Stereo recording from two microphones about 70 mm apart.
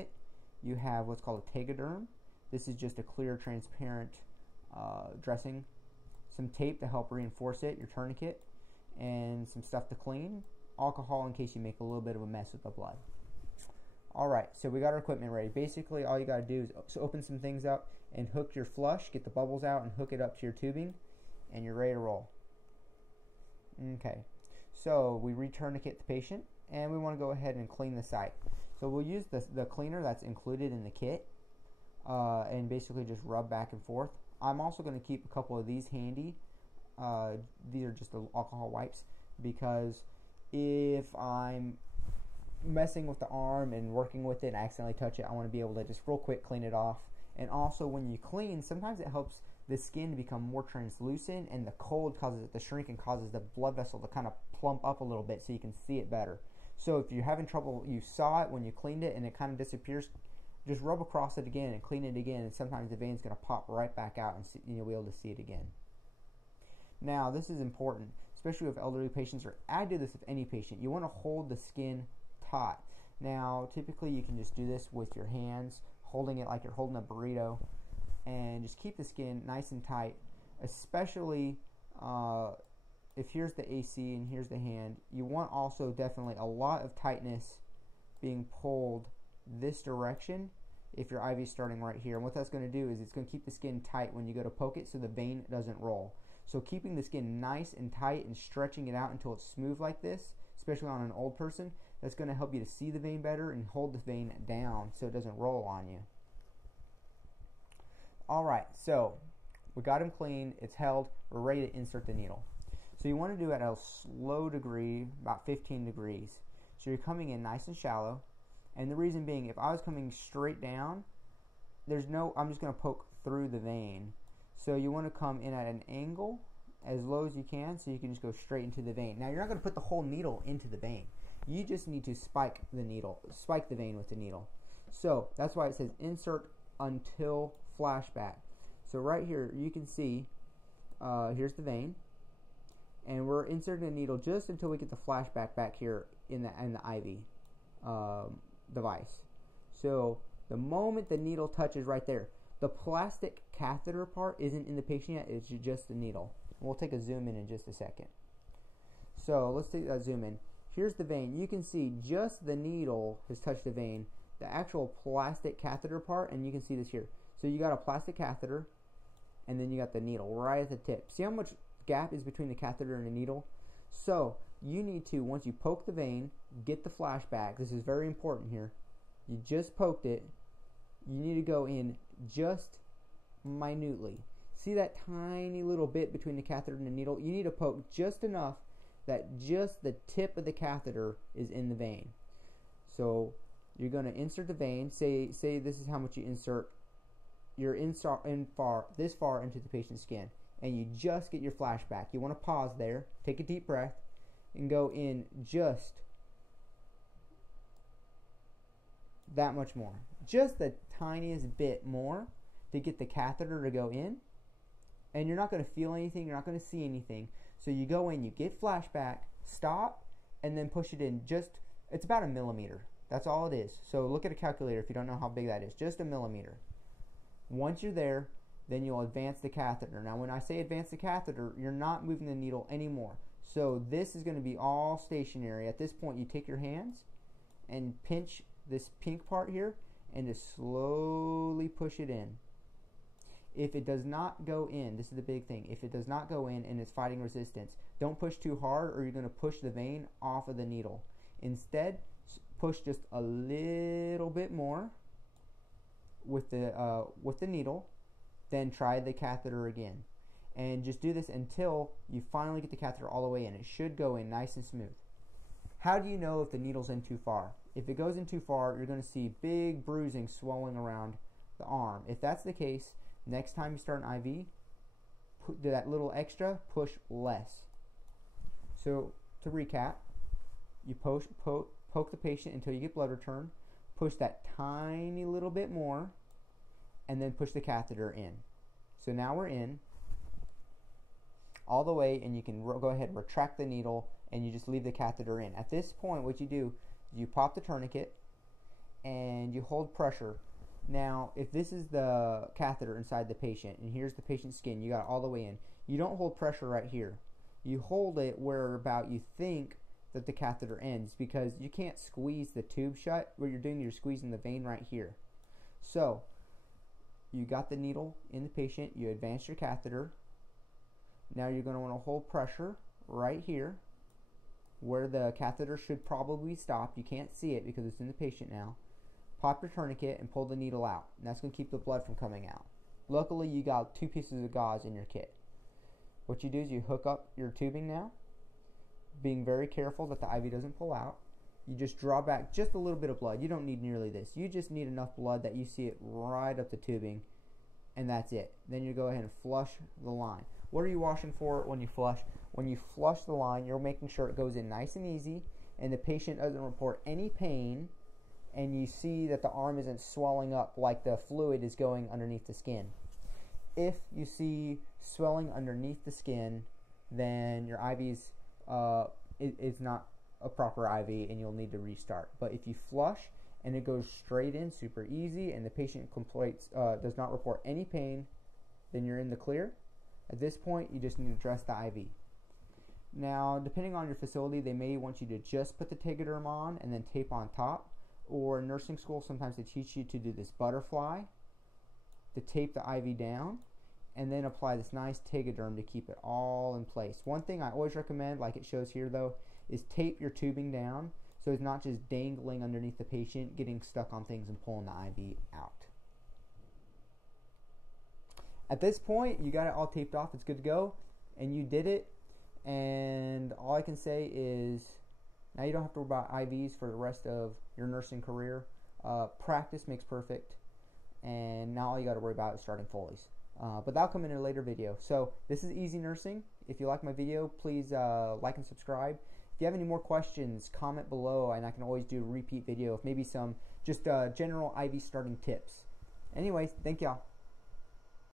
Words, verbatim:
You have what's called a Tegaderm. This is just a clear, transparent uh, dressing. Some tape to help reinforce it, your tourniquet, and some stuff to clean. Alcohol in case you make a little bit of a mess with the blood. Alright, so we got our equipment ready. Basically, all you got to do is open some things up and hook your flush, get the bubbles out, and hook it up to your tubing, and you're ready to roll. Okay, so we re-tourniquet the patient, and we want to go ahead and clean the site. So we'll use the, the cleaner that's included in the kit, uh, and basically just rub back and forth. I'm also going to keep a couple of these handy. Uh, these are just the alcohol wipes, because if I'm messing with the arm and working with it and accidentally touch it, I want to be able to just real quick clean it off. And also when you clean, sometimes it helps the skin to become more translucent, and the cold causes it to shrink and causes the blood vessel to kind of plump up a little bit so you can see it better. So if you're having trouble, you saw it when you cleaned it and it kind of disappears, just rub across it again and clean it again, and sometimes the vein's going to pop right back out and see, you'll be able to see it again. Now this is important, especially with elderly patients, or I do this with any patient. You want to hold the skin taut. Now typically you can just do this with your hands, holding it like you're holding a burrito, and just keep the skin nice and tight, especially uh, if here's the A C and here's the hand. You want also definitely a lot of tightness being pulled this direction if your I V is starting right here. And what that's going to do is it's going to keep the skin tight when you go to poke it so the vein doesn't roll. So keeping the skin nice and tight and stretching it out until it's smooth like this, especially on an old person, that's going to help you to see the vein better and hold the vein down so it doesn't roll on you. Alright, so we got him clean, it's held, we're ready to insert the needle. So you want to do it at a slow degree, about fifteen degrees. So you're coming in nice and shallow, and the reason being, if I was coming straight down, there's no, I'm just going to poke through the vein. So you want to come in at an angle as low as you can so you can just go straight into the vein. Now you're not going to put the whole needle into the vein. You just need to spike the needle, spike the vein with the needle. So that's why it says insert until flashback. So right here you can see uh, here's the vein, and we're inserting the needle just until we get the flashback back here in the, in the I V um, device. So the moment the needle touches right there, the plastic catheter part isn't in the patient yet, it's just the needle. We'll take a zoom in in just a second. So let's take that zoom in. Here's the vein. You can see just the needle has touched the vein, the actual plastic catheter part, and you can see this here. So you got a plastic catheter, and then you got the needle right at the tip. See how much gap is between the catheter and the needle? So you need to, once you poke the vein, get the flashback. This is very important here. You just poked it. You need to go in just minutely. See that tiny little bit between the catheter and the needle? You need to poke just enough that just the tip of the catheter is in the vein. So you're going to insert the vein. Say say this is how much you insert. You're in, in far this far into the patient's skin, and you just get your flashback. You want to pause there, take a deep breath, and go in just that much more. Just the tiniest bit more to get the catheter to go in. And you're not going to feel anything, you're not going to see anything. So you go in, you get flashback, stop, and then push it in just, it's about a millimeter. That's all it is. So look at a calculator if you don't know how big that is. Just a millimeter. Once you're there, then you'll advance the catheter. Now when I say advance the catheter, you're not moving the needle anymore. So this is going to be all stationary. At this point, you take your hands and pinch this pink part here and just slowly push it in. If it does not go in, this is the big thing, if it does not go in and it's fighting resistance, don't push too hard or you're going to push the vein off of the needle. Instead, push just a little bit more with the, uh, with the needle, then try the catheter again. And just do this until you finally get the catheter all the way in. It should go in nice and smooth. How do you know if the needle's in too far? If it goes in too far, you're going to see big bruising swelling around the arm. If that's the case, next time you start an I V, put that little extra, push less. So to recap, you poke, poke, poke the patient until you get blood return, push that tiny little bit more, and then push the catheter in. So now we're in all the way, and you can go ahead and retract the needle and you just leave the catheter in. At this point, what you do is you pop the tourniquet and you hold pressure. Now, if this is the catheter inside the patient and here's the patient's skin, you got it all the way in, you don't hold pressure right here. You hold it where about you think that the catheter ends, because you can't squeeze the tube shut. What you're doing, you're squeezing the vein right here. So you got the needle in the patient, you advance your catheter. Now you're going to want to hold pressure right here where the catheter should probably stop. You can't see it because it's in the patient now. Pop your tourniquet and pull the needle out, and that's going to keep the blood from coming out. Luckily, you got two pieces of gauze in your kit. What you do is you hook up your tubing now, being very careful that the I V doesn't pull out. You just draw back just a little bit of blood. You don't need nearly this. You just need enough blood that you see it right up the tubing, and that's it. Then you go ahead and flush the line. What are you washing for when you flush? When you flush the line, you're making sure it goes in nice and easy, and the patient doesn't report any pain, and you see that the arm isn't swelling up like the fluid is going underneath the skin. If you see swelling underneath the skin, then your I V's uh, it, it's not a proper I V and you'll need to restart. But if you flush and it goes straight in super easy and the patient complains, uh, does not report any pain, then you're in the clear. At this point, you just need to dress the I V. Now, depending on your facility, they may want you to just put the tegaderm on and then tape on top. Or in nursing school, sometimes they teach you to do this butterfly, to tape the I V down, and then apply this nice tegaderm to keep it all in place. One thing I always recommend, like it shows here though, is tape your tubing down so it's not just dangling underneath the patient, getting stuck on things and pulling the I V out. At this point, you got it all taped off, it's good to go, and you did it, and all I can say is now you don't have to worry about I Vs for the rest of your nursing career. Uh, practice makes perfect, and now all you got to worry about is starting Foley's. Uh, but that'll come in a later video. So this is Easy Nursing. If you like my video, please uh, like and subscribe. If you have any more questions, comment below, and I can always do a repeat video of maybe some just uh, general I V starting tips. Anyways, thank y'all.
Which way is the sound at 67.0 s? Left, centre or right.
Right.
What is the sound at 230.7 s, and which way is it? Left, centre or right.
Speech, right.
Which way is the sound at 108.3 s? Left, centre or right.
Right.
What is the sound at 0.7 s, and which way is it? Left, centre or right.
Speech, right.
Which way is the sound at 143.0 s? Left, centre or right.
Right.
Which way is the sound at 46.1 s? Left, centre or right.
Right.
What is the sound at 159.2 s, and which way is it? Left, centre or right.
Speech, right.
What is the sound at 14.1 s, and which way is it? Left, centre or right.
Speech, right.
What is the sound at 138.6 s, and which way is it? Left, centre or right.
Speech, right.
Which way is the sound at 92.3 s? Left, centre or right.
Right.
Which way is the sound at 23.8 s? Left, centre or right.
Right.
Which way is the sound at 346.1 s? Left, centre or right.
Right.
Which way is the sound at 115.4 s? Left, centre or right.
Right.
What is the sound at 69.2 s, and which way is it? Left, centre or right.
Speech, right.